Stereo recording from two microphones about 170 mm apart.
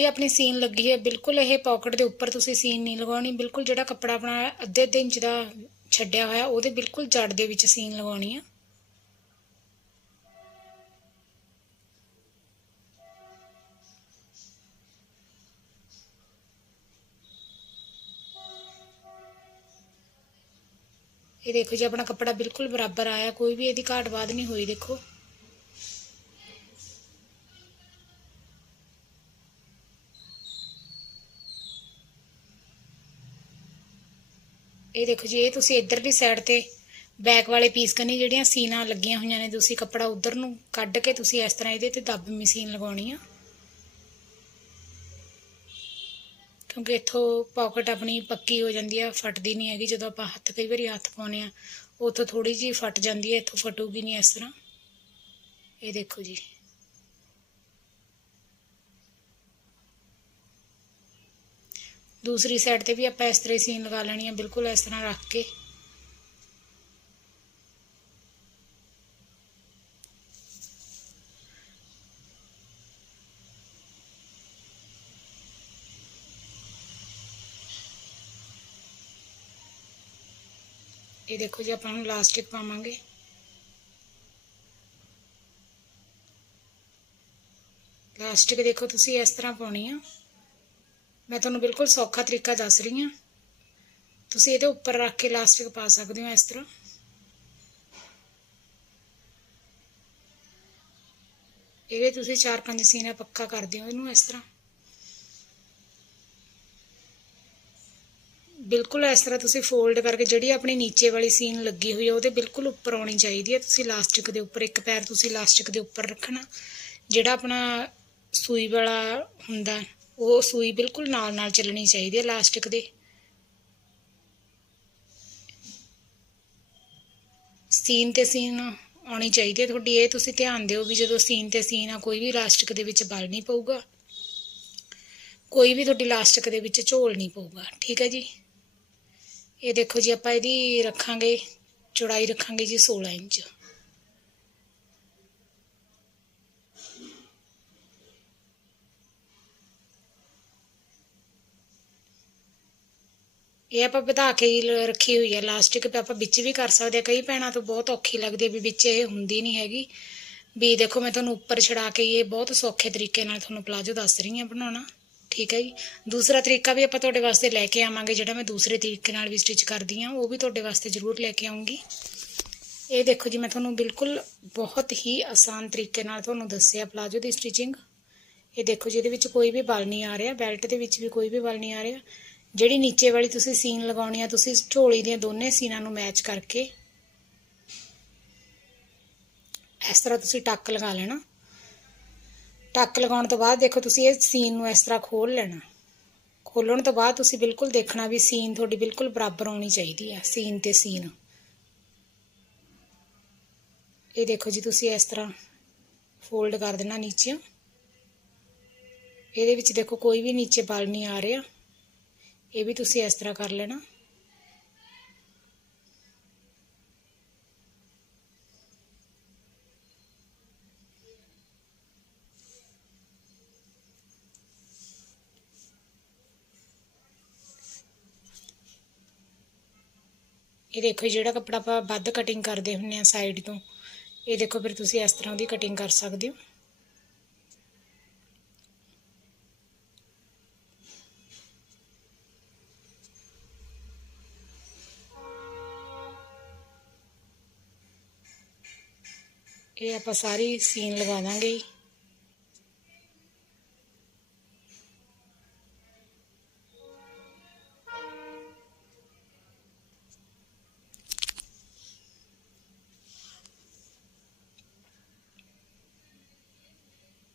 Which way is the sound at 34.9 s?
15° left (ahead or behind).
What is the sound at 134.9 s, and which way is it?
A woman's voice, 5° left (ahead or behind).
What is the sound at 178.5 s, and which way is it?
A woman's voice, 10° left (ahead or behind).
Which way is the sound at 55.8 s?
15° left (ahead or behind).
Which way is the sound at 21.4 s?
10° left (ahead or behind).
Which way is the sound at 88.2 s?
15° left (ahead or behind).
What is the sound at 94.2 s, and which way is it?
Speech, 15° left (ahead or behind).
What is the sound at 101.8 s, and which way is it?
Speech, 15° left (ahead or behind).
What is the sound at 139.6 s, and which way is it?
Speech, 5° left (ahead or behind).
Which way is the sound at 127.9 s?
5° left (ahead or behind).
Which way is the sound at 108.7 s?
5° left (ahead or behind).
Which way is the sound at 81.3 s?
15° left (ahead or behind).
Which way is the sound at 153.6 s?
5° left (ahead or behind).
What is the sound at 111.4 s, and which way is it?
A woman's voice, 10° left (ahead or behind).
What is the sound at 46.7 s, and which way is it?
Speech, 10° left (ahead or behind).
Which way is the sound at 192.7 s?
10° left (ahead or behind).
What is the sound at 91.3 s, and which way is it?
Speech, 15° left (ahead or behind).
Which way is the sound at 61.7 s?
10° left (ahead or behind).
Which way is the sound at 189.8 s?
10° left (ahead or behind).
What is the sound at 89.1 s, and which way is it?
Speech, 15° left (ahead or behind).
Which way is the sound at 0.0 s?
10° left (ahead or behind).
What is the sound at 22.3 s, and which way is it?
Speech, 10° left (ahead or behind).